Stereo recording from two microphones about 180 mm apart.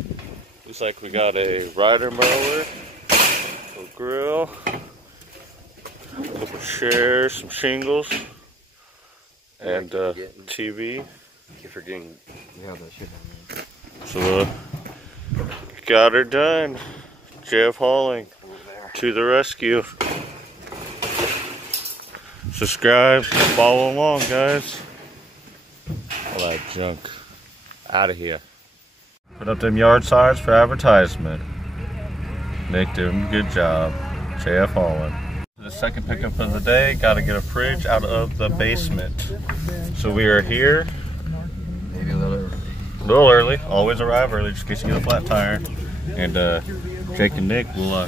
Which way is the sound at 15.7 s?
5° right (ahead or behind).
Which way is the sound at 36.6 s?
10° left (ahead or behind).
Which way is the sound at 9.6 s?
5° right (ahead or behind).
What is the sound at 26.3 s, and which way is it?
Speech, 35° right (ahead or behind).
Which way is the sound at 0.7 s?
35° right (ahead or behind).